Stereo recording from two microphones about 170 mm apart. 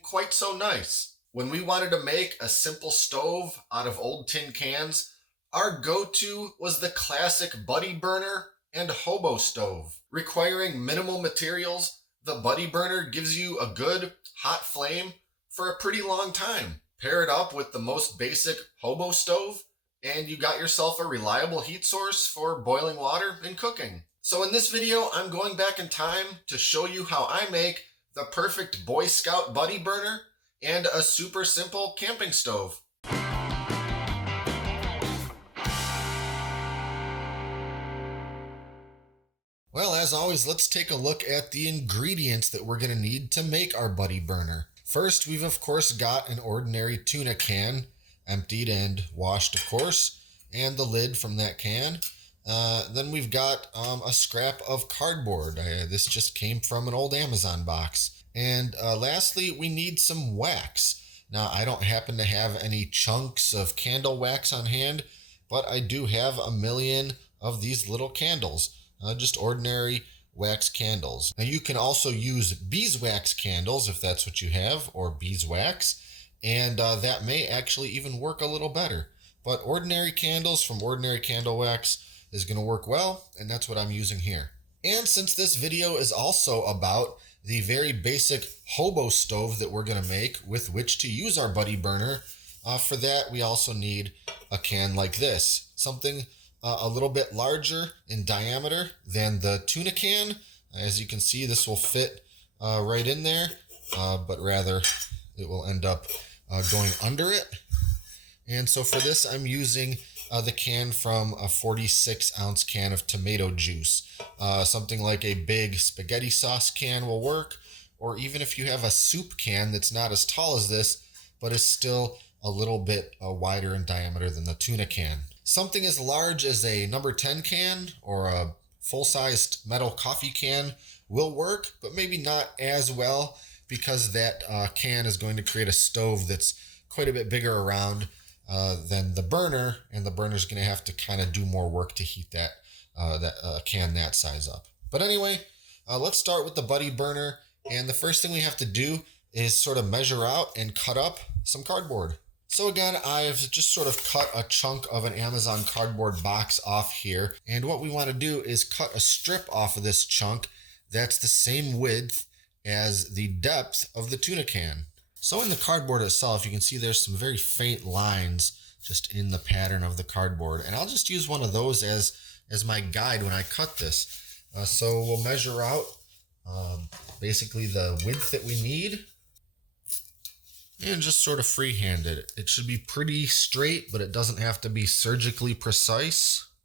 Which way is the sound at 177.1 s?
65° right (ahead or behind).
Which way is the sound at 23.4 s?
10° right (ahead or behind).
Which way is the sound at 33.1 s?
Centre (ahead or behind).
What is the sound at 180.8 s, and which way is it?
Speech, 50° right (ahead or behind).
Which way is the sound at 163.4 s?
45° right (ahead or behind).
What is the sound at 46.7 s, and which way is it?
Speech, 40° right (ahead or behind).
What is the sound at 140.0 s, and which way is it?
Speech, 45° right (ahead or behind).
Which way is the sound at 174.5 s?
60° right (ahead or behind).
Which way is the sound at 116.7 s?
45° right (ahead or behind).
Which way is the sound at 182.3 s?
70° right (ahead or behind).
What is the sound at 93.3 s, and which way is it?
Cutlery, 40° right (ahead or behind).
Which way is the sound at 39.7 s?
40° right (ahead or behind).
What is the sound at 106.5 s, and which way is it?
Speech, 45° right (ahead or behind).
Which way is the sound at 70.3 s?
40° right (ahead or behind).